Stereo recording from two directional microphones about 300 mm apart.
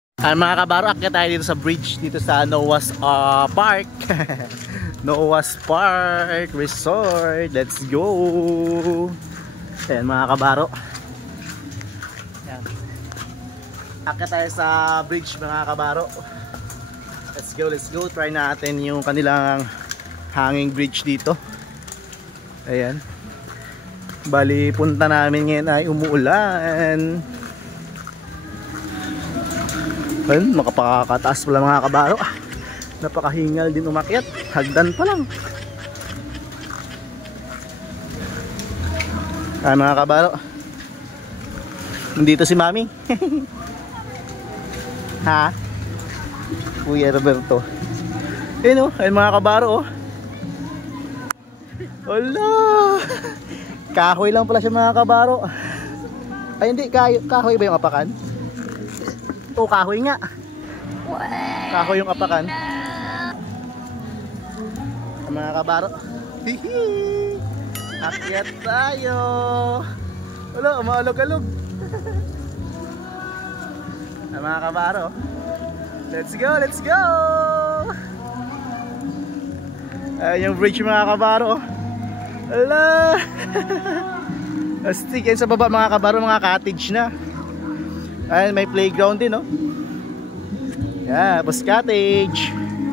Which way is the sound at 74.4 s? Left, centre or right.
Centre.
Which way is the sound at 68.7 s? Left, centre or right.
Centre.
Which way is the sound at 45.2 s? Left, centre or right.
Centre.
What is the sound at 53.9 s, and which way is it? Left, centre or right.
Speech, centre.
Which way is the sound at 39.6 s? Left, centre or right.
Centre.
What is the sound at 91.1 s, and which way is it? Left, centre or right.
Speech, centre.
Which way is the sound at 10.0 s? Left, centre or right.
Centre.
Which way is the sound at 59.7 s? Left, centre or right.
Centre.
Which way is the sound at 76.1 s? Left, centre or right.
Centre.